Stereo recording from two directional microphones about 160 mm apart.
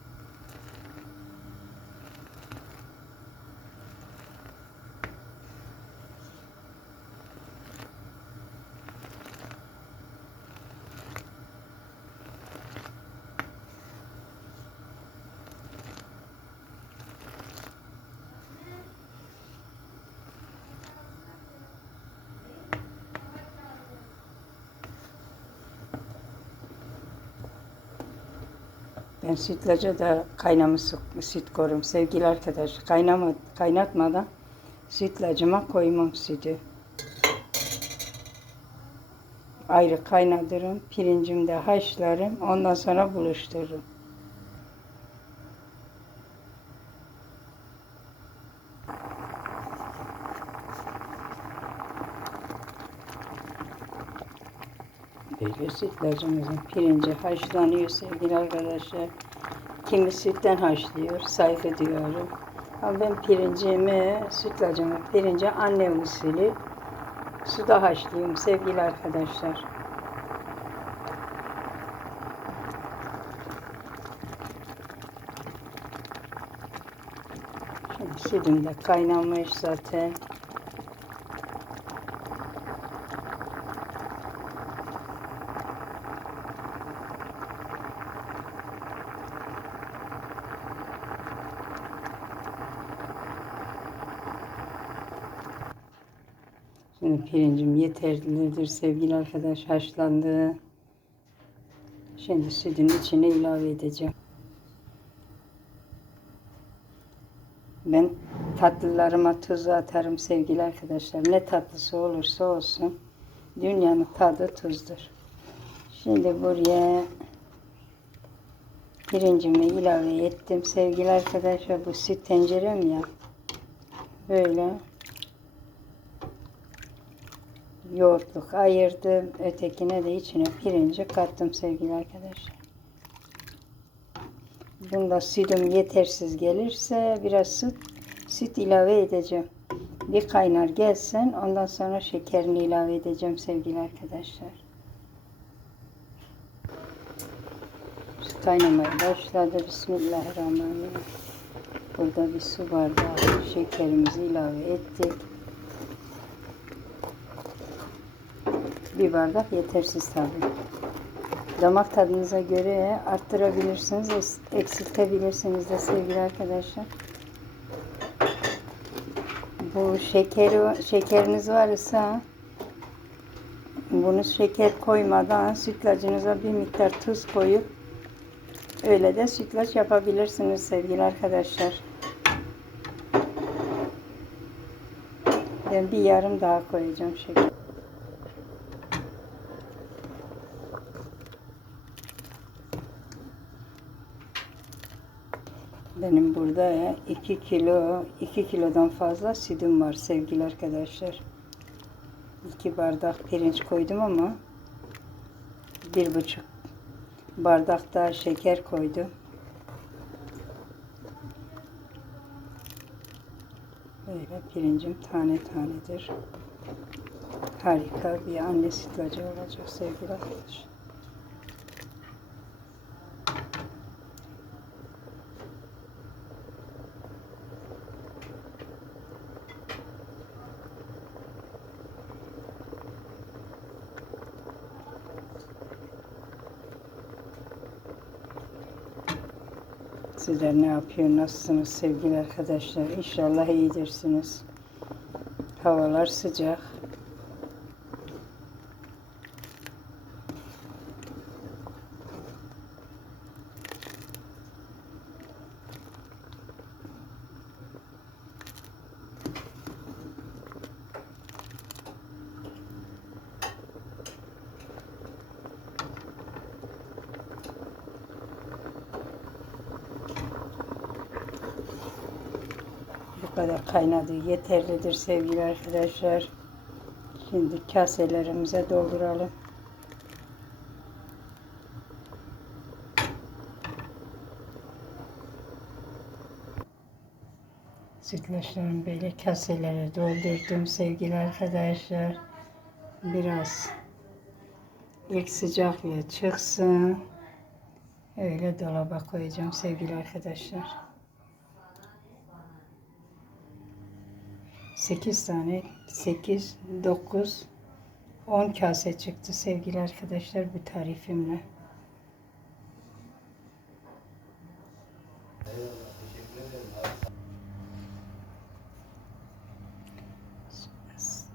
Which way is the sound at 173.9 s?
10° left (ahead or behind).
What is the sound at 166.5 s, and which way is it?
Speech, 15° left (ahead or behind).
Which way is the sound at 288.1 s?
Centre (ahead or behind).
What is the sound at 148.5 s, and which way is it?
Speech, 30° left (ahead or behind).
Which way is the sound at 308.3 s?
5° left (ahead or behind).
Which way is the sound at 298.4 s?
5° left (ahead or behind).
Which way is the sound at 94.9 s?
Centre (ahead or behind).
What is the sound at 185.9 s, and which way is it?
A woman's voice, 15° left (ahead or behind).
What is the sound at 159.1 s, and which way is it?
A woman's voice, 15° left (ahead or behind).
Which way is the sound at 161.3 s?
10° left (ahead or behind).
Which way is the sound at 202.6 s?
5° left (ahead or behind).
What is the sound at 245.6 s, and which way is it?
A woman's voice, 5° left (ahead or behind).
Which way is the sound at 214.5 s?
5° left (ahead or behind).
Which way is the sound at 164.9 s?
10° left (ahead or behind).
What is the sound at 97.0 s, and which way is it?
A woman's voice, centre (ahead or behind).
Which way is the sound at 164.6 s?
10° right (ahead or behind).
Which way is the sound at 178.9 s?
15° left (ahead or behind).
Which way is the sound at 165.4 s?
10° right (ahead or behind).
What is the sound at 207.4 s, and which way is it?
Speech, 5° left (ahead or behind).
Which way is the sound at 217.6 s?
Centre (ahead or behind).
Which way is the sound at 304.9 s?
Centre (ahead or behind).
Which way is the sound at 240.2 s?
5° left (ahead or behind).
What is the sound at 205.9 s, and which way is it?
Speech, 5° right (ahead or behind).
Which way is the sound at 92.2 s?
10° right (ahead or behind).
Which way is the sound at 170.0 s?
10° left (ahead or behind).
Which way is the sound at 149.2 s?
10° left (ahead or behind).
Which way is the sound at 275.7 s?
10° left (ahead or behind).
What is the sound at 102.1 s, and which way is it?
A woman's voice, 5° left (ahead or behind).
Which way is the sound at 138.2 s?
5° left (ahead or behind).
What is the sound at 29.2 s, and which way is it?
A woman's voice, 5° left (ahead or behind).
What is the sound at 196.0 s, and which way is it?
Speech, 5° left (ahead or behind).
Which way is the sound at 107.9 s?
10° left (ahead or behind).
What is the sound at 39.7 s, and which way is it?
A woman's voice, 10° left (ahead or behind).